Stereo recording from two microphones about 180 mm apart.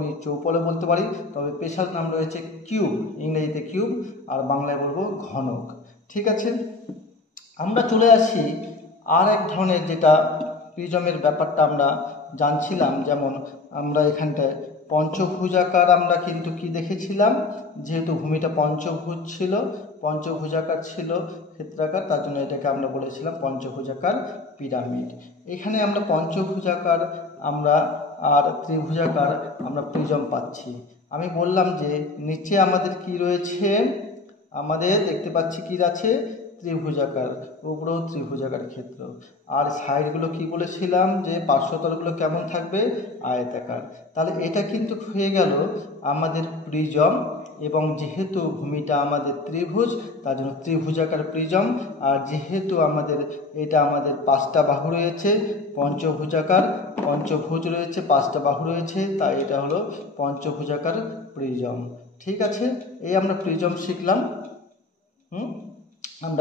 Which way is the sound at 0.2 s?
40° left (ahead or behind).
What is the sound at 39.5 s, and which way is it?
A man's voice, 45° left (ahead or behind).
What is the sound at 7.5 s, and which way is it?
A man's voice, 40° left (ahead or behind).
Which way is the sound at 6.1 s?
45° left (ahead or behind).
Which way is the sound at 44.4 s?
45° left (ahead or behind).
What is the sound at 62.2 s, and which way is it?
A man's voice, 40° left (ahead or behind).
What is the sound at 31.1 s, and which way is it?
A man's voice, 45° left (ahead or behind).